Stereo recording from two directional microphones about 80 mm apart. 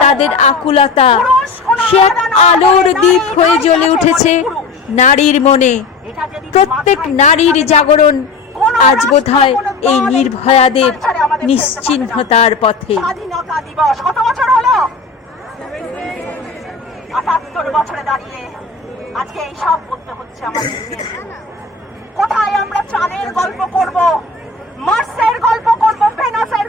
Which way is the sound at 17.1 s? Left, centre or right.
Centre.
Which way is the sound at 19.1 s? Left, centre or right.
Centre.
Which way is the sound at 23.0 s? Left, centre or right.
Centre.